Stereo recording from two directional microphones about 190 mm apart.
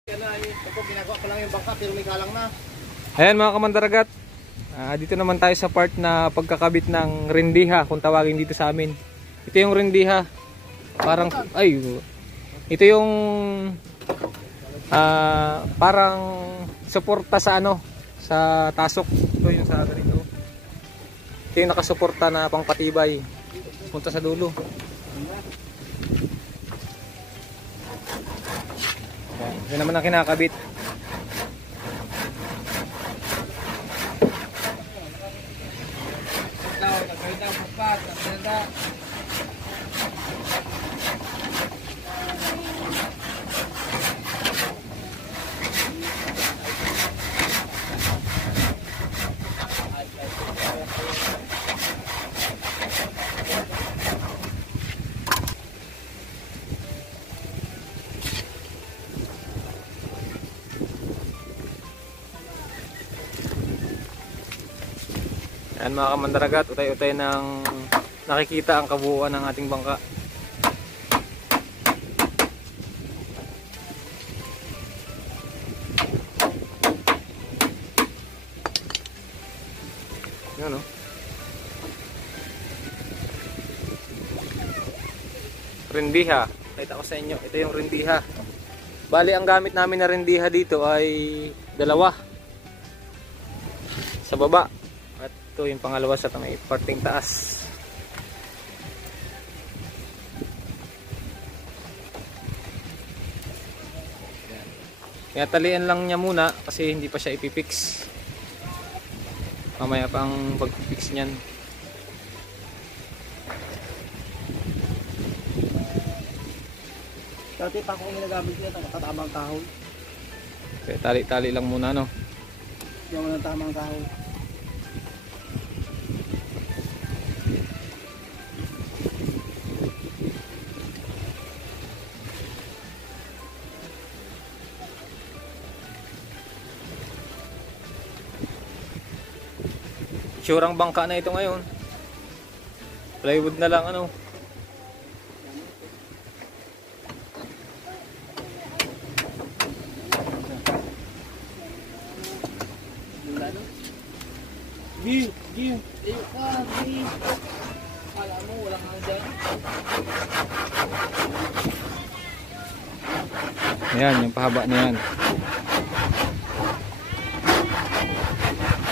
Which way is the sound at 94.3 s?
30° left (ahead or behind).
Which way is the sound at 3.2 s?
5° left (ahead or behind).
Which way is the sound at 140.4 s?
Centre (ahead or behind).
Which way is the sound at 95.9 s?
10° left (ahead or behind).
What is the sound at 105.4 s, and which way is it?
Speech, 5° right (ahead or behind).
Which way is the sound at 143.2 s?
5° left (ahead or behind).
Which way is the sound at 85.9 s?
5° left (ahead or behind).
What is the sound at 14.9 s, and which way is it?
Speech, 5° left (ahead or behind).